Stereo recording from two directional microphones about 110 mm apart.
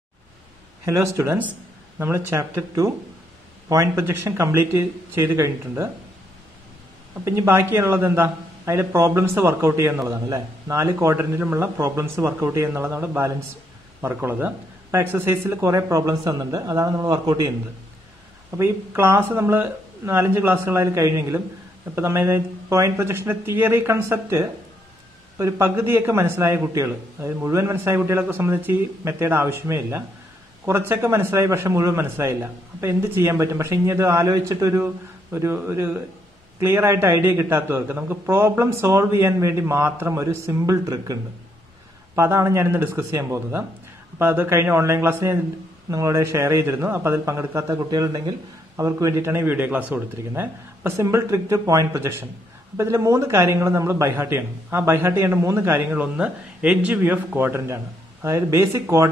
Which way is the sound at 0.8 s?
30° right (ahead or behind).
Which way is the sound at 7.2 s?
25° right (ahead or behind).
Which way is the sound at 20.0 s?
25° right (ahead or behind).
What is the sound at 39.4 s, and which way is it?
A man's voice, 25° right (ahead or behind).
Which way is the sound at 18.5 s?
20° right (ahead or behind).